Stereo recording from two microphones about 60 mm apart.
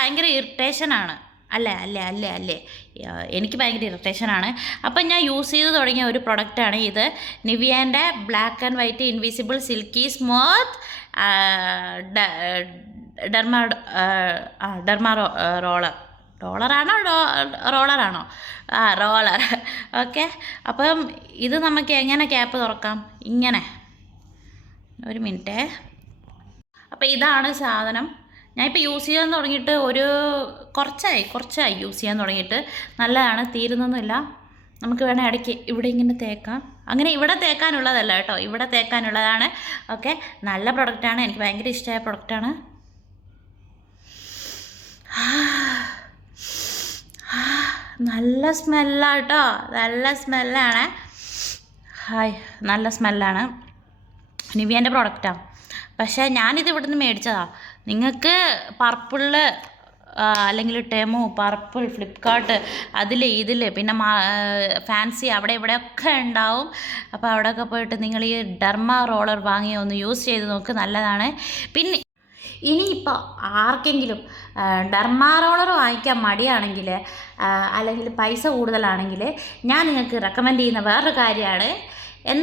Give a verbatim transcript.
ഭയങ്കര ഇറിറ്റേഷനാണ്. അല്ലേ അല്ലേ അല്ലേ അല്ലേ എനിക്ക് ഭയങ്കര ഇറിറ്റേഷനാണ്. അപ്പം ഞാൻ യൂസ് ചെയ്ത് തുടങ്ങിയ ഒരു പ്രൊഡക്റ്റാണ് ഇത്. നിവിയേൻ്റെ black and white invisible silky smooth Derma Derma roller റോളറാണോ ഡോ റോളറാണോ ആ റോളർ ഓക്കെ. അപ്പം ഇത് നമുക്ക് എങ്ങനെ ക്യാപ്പ് തുറക്കാം? ഇങ്ങനെ. ഒരു മിനിറ്റ്. അപ്പോൾ ഇതാണ് സാധനം. ഞാനിപ്പോൾ യൂസ് ചെയ്യാൻ തുടങ്ങിയിട്ട് ഒരു കുറച്ചായി കുറച്ചായി യൂസ് ചെയ്യാൻ തുടങ്ങിയിട്ട്. നല്ലതാണ്, തീരുന്നൊന്നുമില്ല. നമുക്ക് വേണേൽ ഇടയ്ക്ക് ഇവിടെ ഇങ്ങനെ തേക്കാം. അങ്ങനെ ഇവിടെ തേക്കാനുള്ളതല്ല കേട്ടോ, ഇവിടെ തേക്കാനുള്ളതാണ്. ഓക്കെ, നല്ല പ്രൊഡക്റ്റാണ്, എനിക്ക് ഭയങ്കര ഇഷ്ടമായ പ്രൊഡക്റ്റാണ്. നല്ല സ്മെല്ലാണ് കേട്ടോ, നല്ല സ്മെല്ലാണ്. ഹായ്, നല്ല സ്മെല്ലാണ്. നിവിയേൻ്റെ പ്രൊഡക്റ്റാണ്. പക്ഷേ ഞാനിത് ഇവിടുന്ന് മേടിച്ചതാണ്. നിങ്ങൾക്ക് പർപ്പിളിൽ അല്ലെങ്കിൽ ടെമു, പർപ്പിൾ, ഫ്ലിപ്കാർട്ട്, അതിൽ ഇതിൽ പിന്നെ ഫാൻസി അവിടെ ഇവിടെയൊക്കെ ഉണ്ടാവും. അപ്പോൾ അവിടെയൊക്കെ പോയിട്ട് നിങ്ങൾ ഈ ഡെർമാ റോളർ വാങ്ങി ഒന്ന് യൂസ് ചെയ്ത് നോക്ക്, നല്ലതാണ്. പിന്നെ ഇനിയിപ്പോൾ ആർക്കെങ്കിലും ഡെർമാ റോളർ വാങ്ങിക്കാൻ മടിയാണെങ്കിൽ അല്ലെങ്കിൽ പൈസ കൂടുതലാണെങ്കിൽ ഞാൻ നിങ്ങൾക്ക് റെക്കമെൻഡ് ചെയ്യുന്ന വേറൊരു കാര്യമാണ്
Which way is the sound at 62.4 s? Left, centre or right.
Centre.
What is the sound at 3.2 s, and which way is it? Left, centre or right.
Speech, centre.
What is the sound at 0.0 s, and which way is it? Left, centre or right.
A woman's voice, left.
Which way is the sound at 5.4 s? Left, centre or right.
Left.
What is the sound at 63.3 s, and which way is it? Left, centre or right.
A woman's voice, left.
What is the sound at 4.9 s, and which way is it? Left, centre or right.
Speech, left.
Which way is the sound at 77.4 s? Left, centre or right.
Left.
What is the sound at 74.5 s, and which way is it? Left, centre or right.
A woman's voice, left.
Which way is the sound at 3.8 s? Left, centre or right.
Centre.